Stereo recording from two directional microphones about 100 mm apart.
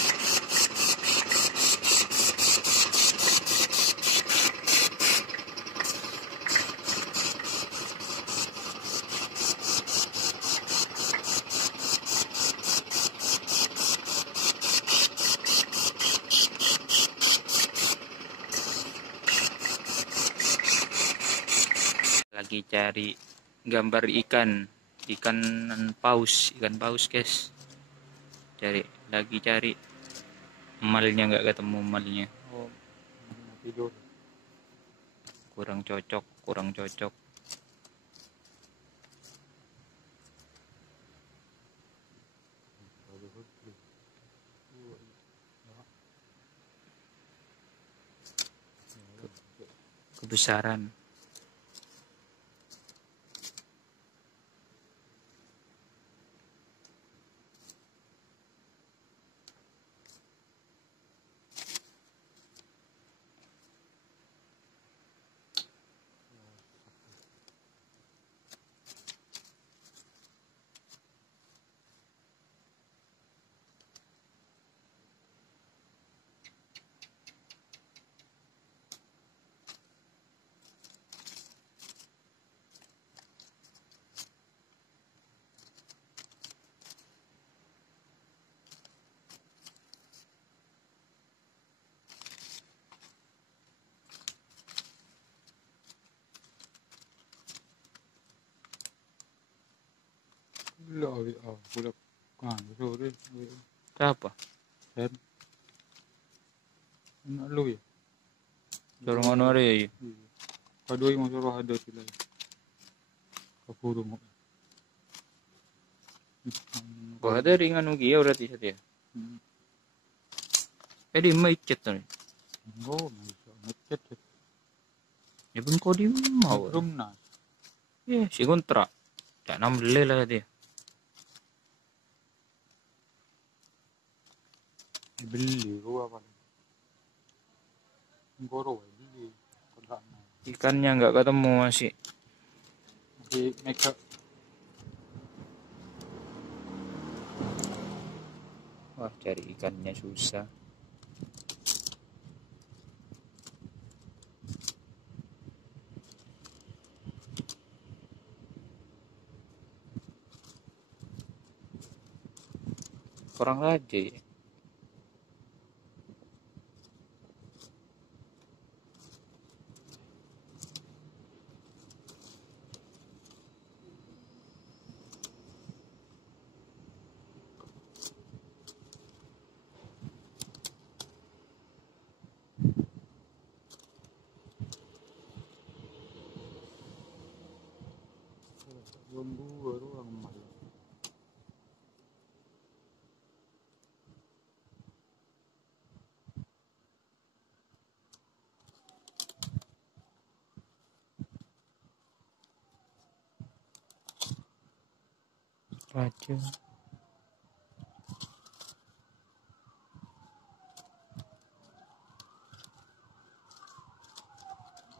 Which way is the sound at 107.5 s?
20° right (ahead or behind).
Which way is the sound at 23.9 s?
30° right (ahead or behind).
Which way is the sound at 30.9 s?
30° right (ahead or behind).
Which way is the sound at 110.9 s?
20° right (ahead or behind).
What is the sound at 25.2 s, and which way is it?
Speech, 15° right (ahead or behind).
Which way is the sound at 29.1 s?
30° right (ahead or behind).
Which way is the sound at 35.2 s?
35° right (ahead or behind).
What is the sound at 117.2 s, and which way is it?
Speech, 30° right (ahead or behind).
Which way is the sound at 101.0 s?
15° right (ahead or behind).